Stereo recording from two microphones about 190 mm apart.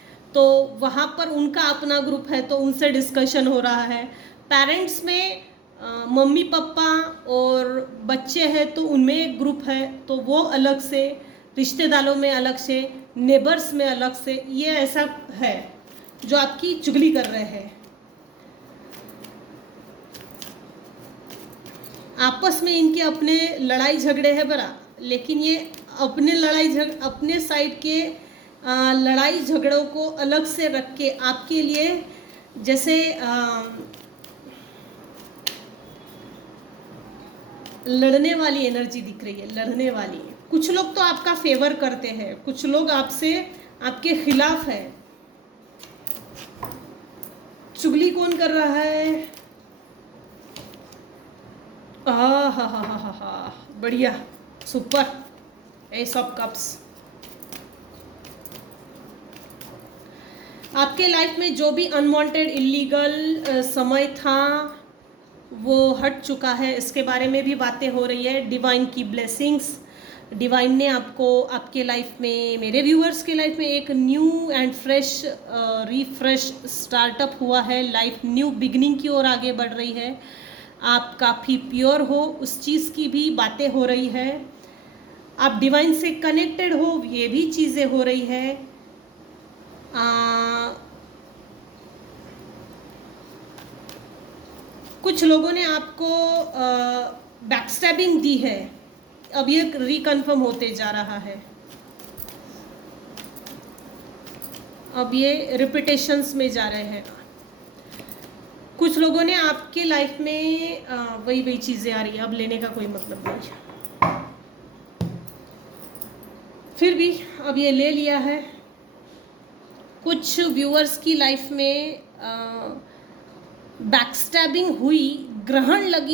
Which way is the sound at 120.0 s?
60° right (ahead or behind).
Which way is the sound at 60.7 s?
65° right (ahead or behind).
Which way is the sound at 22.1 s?
60° right (ahead or behind).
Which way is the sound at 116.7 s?
60° right (ahead or behind).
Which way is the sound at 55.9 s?
60° right (ahead or behind).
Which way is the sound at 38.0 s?
60° right (ahead or behind).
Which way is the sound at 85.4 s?
60° right (ahead or behind).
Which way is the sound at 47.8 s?
60° right (ahead or behind).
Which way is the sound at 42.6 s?
60° right (ahead or behind).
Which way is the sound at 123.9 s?
55° right (ahead or behind).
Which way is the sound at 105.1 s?
65° right (ahead or behind).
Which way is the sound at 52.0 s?
65° right (ahead or behind).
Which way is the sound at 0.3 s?
60° right (ahead or behind).